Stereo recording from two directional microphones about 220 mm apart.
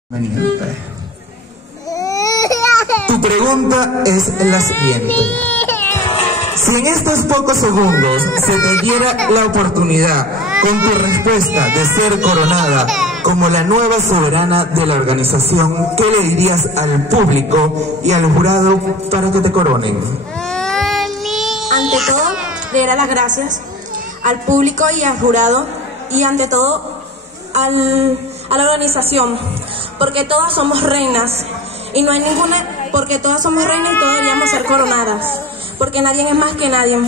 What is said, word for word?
Me niente. Tu pregunta es la siguiente. Si en estos pocos segundos se te diera la oportunidad con tu respuesta de ser coronada como la nueva soberana de la organización, ¿qué le dirías al público y al jurado para que te coronen? Ante todo, le daré las gracias al público y al jurado y ante todo al, a la organización, porque todas somos reinas y no hay ninguna, porque todas somos reinas y todas deberíamos ser coronadas, porque nadie es más que nadie.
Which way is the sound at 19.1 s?
25° right (ahead or behind).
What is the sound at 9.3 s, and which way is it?
A man's voice, 40° right (ahead or behind).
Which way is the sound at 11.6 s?
10° right (ahead or behind).